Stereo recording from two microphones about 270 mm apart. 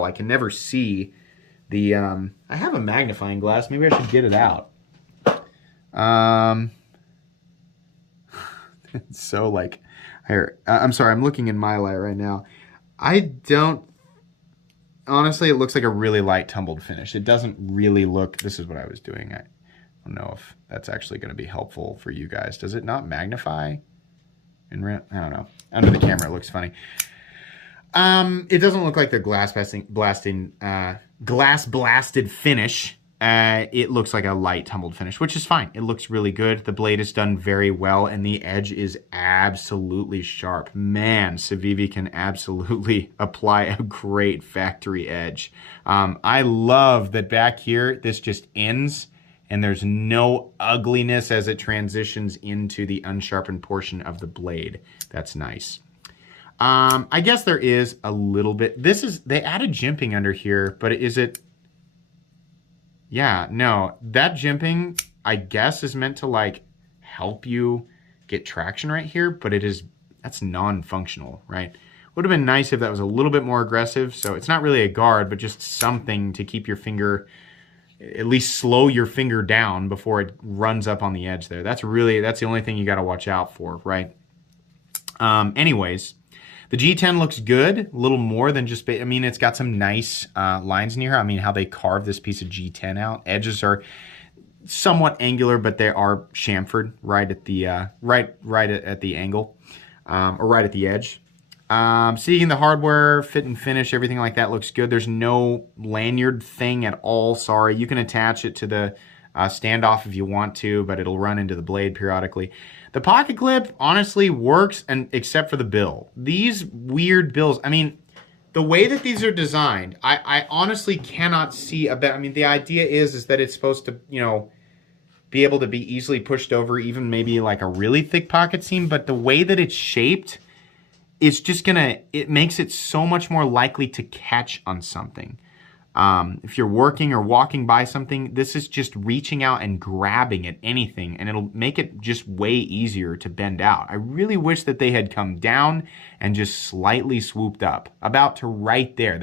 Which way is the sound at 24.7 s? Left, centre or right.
Centre.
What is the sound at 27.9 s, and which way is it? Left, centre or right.
Speech, centre.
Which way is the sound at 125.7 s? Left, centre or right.
Centre.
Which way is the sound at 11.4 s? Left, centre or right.
Left.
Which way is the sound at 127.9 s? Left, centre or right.
Centre.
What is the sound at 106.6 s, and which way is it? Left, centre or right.
Speech, centre.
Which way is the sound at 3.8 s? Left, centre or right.
Left.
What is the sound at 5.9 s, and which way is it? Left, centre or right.
Speech, centre.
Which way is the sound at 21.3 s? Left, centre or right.
Centre.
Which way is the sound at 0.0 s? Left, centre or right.
Centre.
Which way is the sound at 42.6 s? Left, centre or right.
Centre.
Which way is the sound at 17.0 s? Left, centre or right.
Centre.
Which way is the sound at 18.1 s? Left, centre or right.
Centre.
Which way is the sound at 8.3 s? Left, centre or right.
Centre.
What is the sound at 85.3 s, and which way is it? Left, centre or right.
Speech, centre.